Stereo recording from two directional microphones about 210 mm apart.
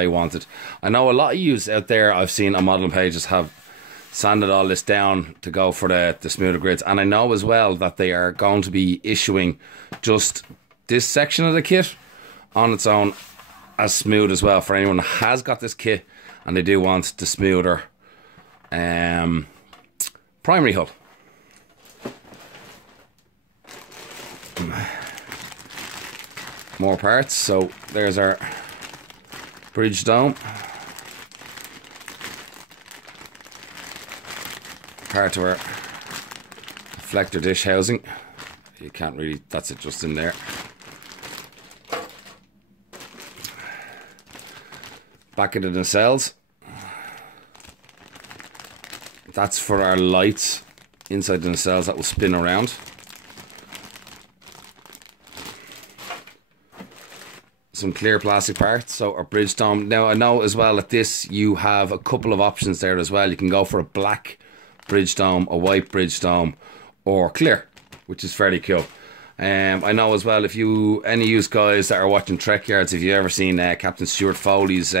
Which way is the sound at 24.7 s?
50° right (ahead or behind).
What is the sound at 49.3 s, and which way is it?
Speech, 45° right (ahead or behind).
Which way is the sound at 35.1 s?
45° right (ahead or behind).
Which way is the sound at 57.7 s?
50° right (ahead or behind).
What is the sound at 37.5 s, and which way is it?
Speech, 40° right (ahead or behind).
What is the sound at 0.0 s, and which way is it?
Speech, 45° right (ahead or behind).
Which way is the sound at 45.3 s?
40° right (ahead or behind).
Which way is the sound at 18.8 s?
45° right (ahead or behind).